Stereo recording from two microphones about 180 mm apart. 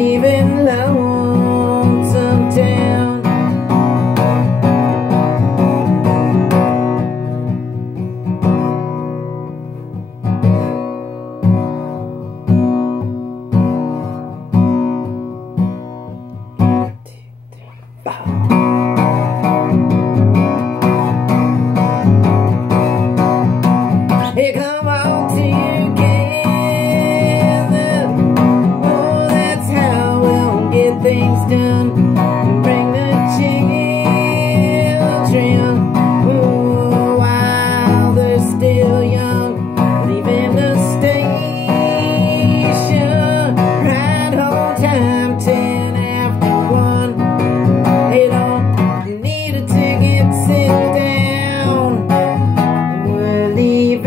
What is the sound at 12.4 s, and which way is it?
Music, 20° left (ahead or behind).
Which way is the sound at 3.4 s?
15° left (ahead or behind).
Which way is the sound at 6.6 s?
15° left (ahead or behind).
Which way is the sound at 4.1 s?
Centre (ahead or behind).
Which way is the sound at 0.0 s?
10° right (ahead or behind).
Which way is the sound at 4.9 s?
15° left (ahead or behind).